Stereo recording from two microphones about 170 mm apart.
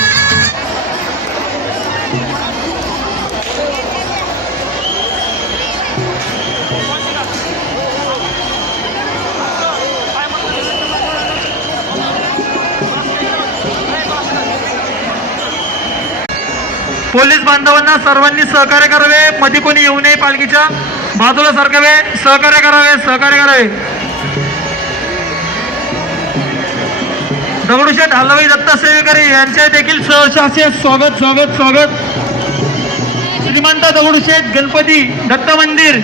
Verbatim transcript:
police बांधवांना सर्वांनी सहकार्य करावे, मध्ये कोणी येऊ नये, पालखीच्या बाजूला सरकावे, सहकार्य करावे सहकार्य करावे दगडूशेठ हलवाई दत्त सेवेकरी यांचे देखील सहर्ष स्वागत स्वागत स्वागत श्रीमंत दगडूशेठ गणपती दत्त मंदिर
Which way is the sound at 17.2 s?
20° right (ahead or behind).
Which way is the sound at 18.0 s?
15° right (ahead or behind).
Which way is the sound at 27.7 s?
15° right (ahead or behind).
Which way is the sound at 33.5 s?
25° right (ahead or behind).